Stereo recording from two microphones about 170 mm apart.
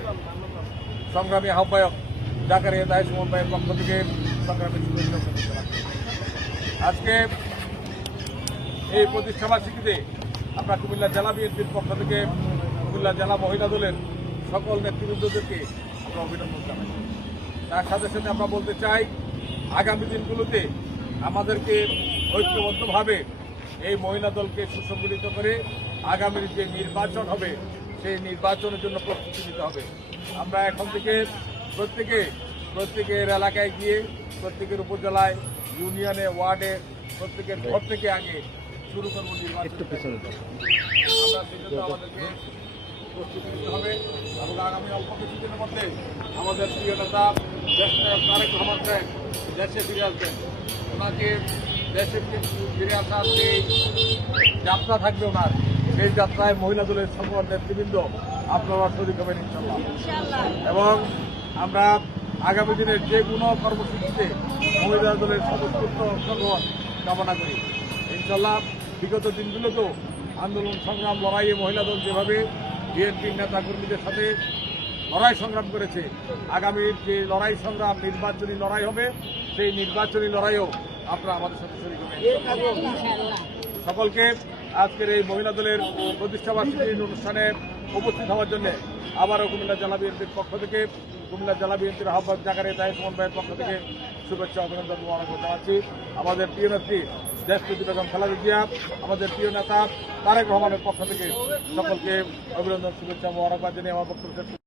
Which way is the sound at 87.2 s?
15° right (ahead or behind).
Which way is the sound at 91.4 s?
20° right (ahead or behind).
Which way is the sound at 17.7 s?
15° right (ahead or behind).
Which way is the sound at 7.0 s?
15° right (ahead or behind).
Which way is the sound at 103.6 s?
20° right (ahead or behind).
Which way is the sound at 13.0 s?
15° right (ahead or behind).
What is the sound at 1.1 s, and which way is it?
A man's voice, 15° right (ahead or behind).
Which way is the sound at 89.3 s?
15° right (ahead or behind).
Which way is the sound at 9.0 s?
15° right (ahead or behind).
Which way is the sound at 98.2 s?
20° right (ahead or behind).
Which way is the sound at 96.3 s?
15° right (ahead or behind).